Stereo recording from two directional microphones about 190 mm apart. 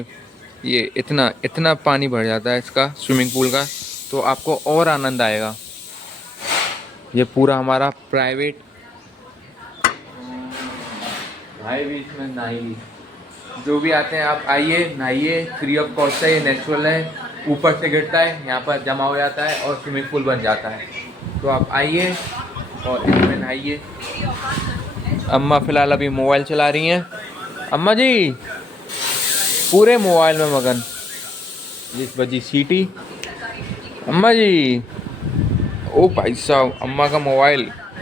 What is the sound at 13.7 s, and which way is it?
Speech, 10° right (ahead or behind).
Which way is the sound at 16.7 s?
20° right (ahead or behind).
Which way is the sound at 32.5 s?
15° left (ahead or behind).